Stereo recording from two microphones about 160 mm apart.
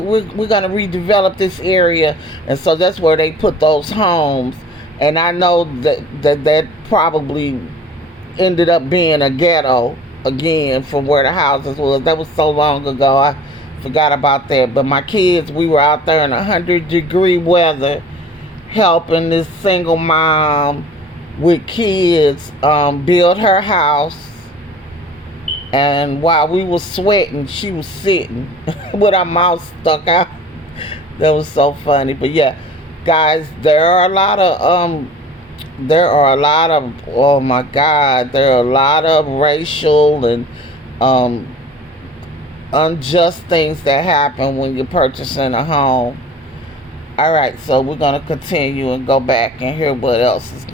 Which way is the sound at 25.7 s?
30° left (ahead or behind).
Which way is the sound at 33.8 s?
30° left (ahead or behind).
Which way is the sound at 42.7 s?
30° left (ahead or behind).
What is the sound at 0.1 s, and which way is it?
Speech, 25° left (ahead or behind).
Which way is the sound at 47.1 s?
30° left (ahead or behind).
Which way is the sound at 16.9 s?
30° left (ahead or behind).